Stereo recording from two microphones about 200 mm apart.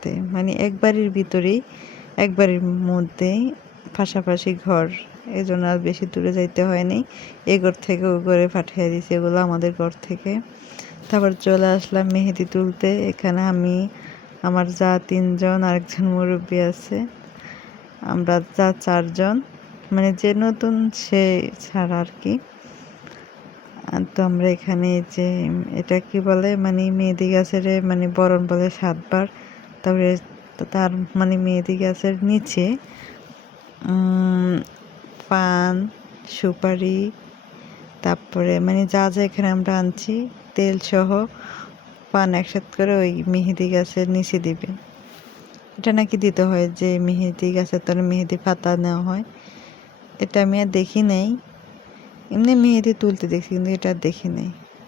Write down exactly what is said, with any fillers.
থাকতে, মানে এক বাড়ির ভিতরেই এক বাড়ির মধ্যেই পাশাপাশি ঘর, এই জন্য আর বেশি দূরে যাইতে হয়নি। এই ঘর থেকে ওই ঘরে পাঠিয়ে দিয়েছে, এগুলো আমাদের ঘর থেকে। তারপর চলে আসলাম মেহেদি তুলতে। এখানে আমি, আমার যা তিনজন, আরেকজন মুরব্বী আছে, আমরা যা চারজন, মানে যে নতুন সে ছাড়া আর কি। তো আমরা এখানে যে এটা কি বলে, মানে মেহেদি গাছের মানে বরণ বলে সাতবার। তারপরে তার মানে মেহেদি গাছের নিচে পান, সুপারি, তারপরে মানে যা যা এখানে আমরা আনছি তেল সহ পান একসাথে করে ওই মেহেদি গাছের নিচে দিবে। এটা নাকি দিতে হয়, যে মেহেদি গাছের তলে মেহেদি পাতা নেওয়া হয়। এটা আমি আর দেখি নাই, এমনি মেহেদি তুলতে দেখছি, কিন্তু এটা দেখি নাই।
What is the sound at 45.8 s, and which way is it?
Speech, 25° left (ahead or behind).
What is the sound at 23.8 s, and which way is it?
Speech, 20° left (ahead or behind).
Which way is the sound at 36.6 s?
20° left (ahead or behind).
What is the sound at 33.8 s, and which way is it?
Speech, 15° left (ahead or behind).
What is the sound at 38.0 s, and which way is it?
Speech, 20° left (ahead or behind).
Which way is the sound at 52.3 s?
25° left (ahead or behind).